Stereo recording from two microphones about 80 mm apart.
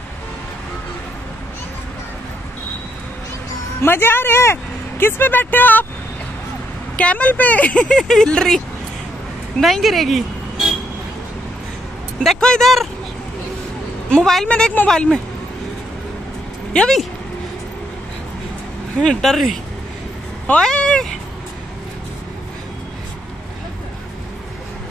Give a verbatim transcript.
मजे आ रहे हैं। किस पे बैठे हो आप? कैमल पे हिल रही, नहीं गिरेगी। देखो इधर, मोबाइल में देख, मोबाइल में। ये भी डर रही। ओए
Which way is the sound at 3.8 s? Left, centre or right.
Left.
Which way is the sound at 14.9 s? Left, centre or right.
Centre.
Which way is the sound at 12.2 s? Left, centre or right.
Centre.